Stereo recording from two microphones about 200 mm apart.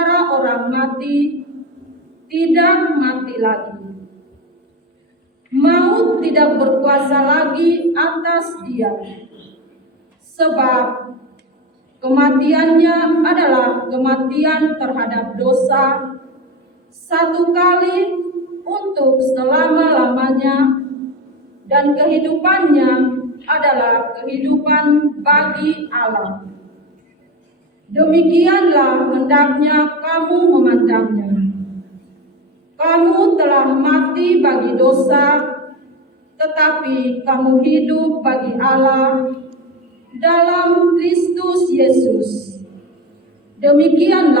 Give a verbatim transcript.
orang mati tidak mati lagi. Maut tidak berkuasa lagi atas dia, sebab kematiannya adalah kematian terhadap dosa satu kali untuk selama-lamanya, dan kehidupannya adalah kehidupan bagi Allah. Demikianlah hendaknya kamu memandangnya. Kamu telah mati bagi dosa, tetapi kamu hidup bagi Allah dalam Kristus Yesus. Demikianlah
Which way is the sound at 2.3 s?
50° right (ahead or behind).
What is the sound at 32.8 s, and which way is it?
A woman's voice, 50° right (ahead or behind).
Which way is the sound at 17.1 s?
50° right (ahead or behind).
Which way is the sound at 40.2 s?
55° right (ahead or behind).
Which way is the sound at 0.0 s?
50° right (ahead or behind).